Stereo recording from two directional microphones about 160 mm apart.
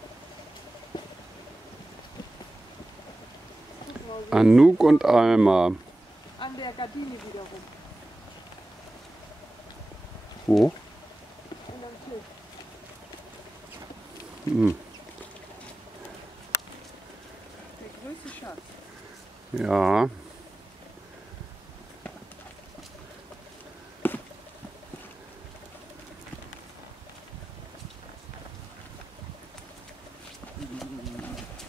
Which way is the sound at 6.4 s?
30° left (ahead or behind).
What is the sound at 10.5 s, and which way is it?
Speech, 15° left (ahead or behind).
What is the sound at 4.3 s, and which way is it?
Speech, 5° right (ahead or behind).